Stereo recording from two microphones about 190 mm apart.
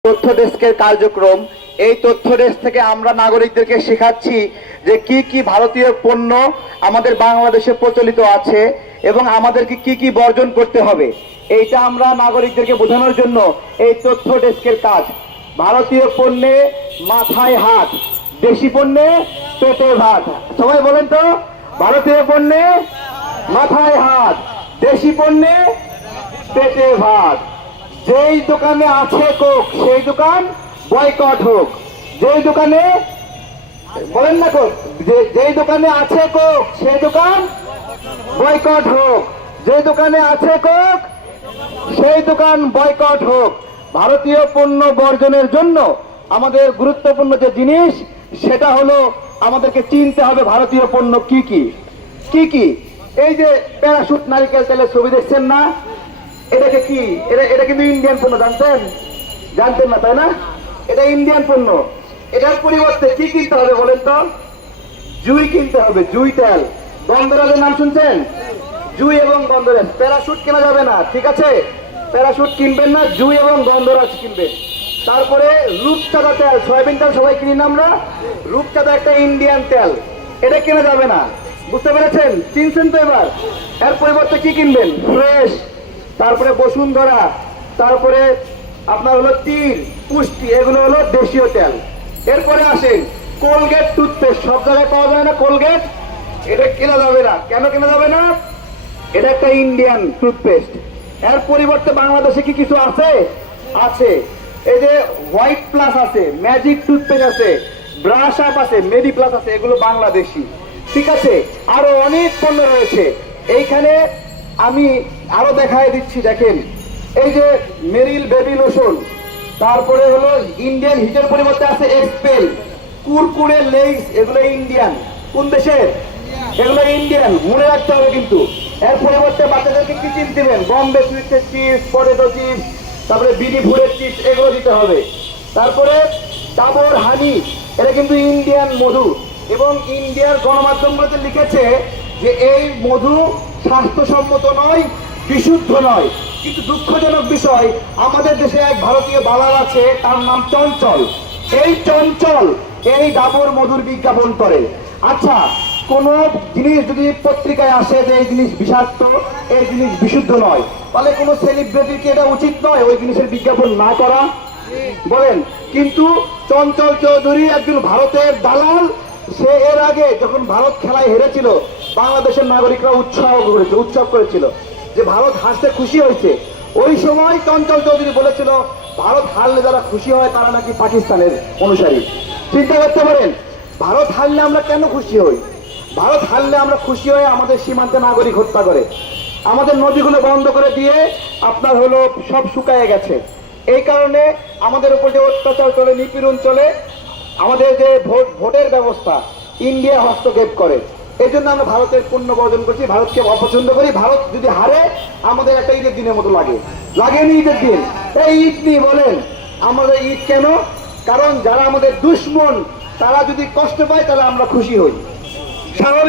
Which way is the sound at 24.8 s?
45° left (ahead or behind).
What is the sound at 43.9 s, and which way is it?
A man's voice, 40° left (ahead or behind).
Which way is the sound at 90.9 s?
45° left (ahead or behind).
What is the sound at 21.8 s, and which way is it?
A man's voice, 30° left (ahead or behind).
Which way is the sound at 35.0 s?
30° left (ahead or behind).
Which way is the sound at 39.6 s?
30° left (ahead or behind).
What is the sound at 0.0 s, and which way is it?
A man's voice, 50° left (ahead or behind).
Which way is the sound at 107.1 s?
45° left (ahead or behind).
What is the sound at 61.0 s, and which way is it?
A man's voice, 35° left (ahead or behind).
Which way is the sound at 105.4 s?
45° left (ahead or behind).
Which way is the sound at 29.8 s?
30° left (ahead or behind).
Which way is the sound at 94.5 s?
50° left (ahead or behind).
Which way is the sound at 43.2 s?
35° left (ahead or behind).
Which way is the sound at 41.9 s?
35° left (ahead or behind).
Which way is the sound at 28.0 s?
30° left (ahead or behind).